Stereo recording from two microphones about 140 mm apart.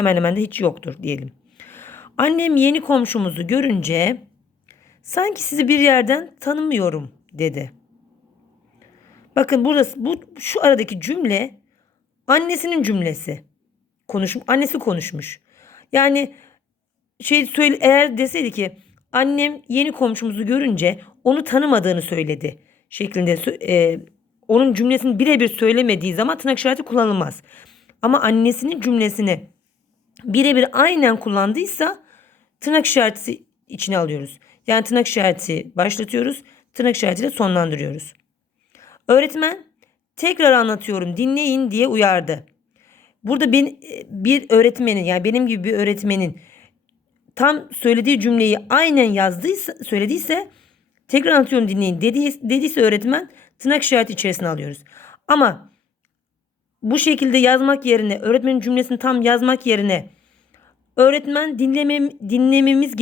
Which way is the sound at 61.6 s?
15° left (ahead or behind).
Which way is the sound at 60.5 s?
15° left (ahead or behind).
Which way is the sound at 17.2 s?
15° left (ahead or behind).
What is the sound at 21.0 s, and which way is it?
A woman's voice, 10° left (ahead or behind).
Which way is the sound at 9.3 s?
20° left (ahead or behind).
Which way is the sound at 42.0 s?
20° left (ahead or behind).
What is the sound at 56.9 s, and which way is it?
Speech, 10° left (ahead or behind).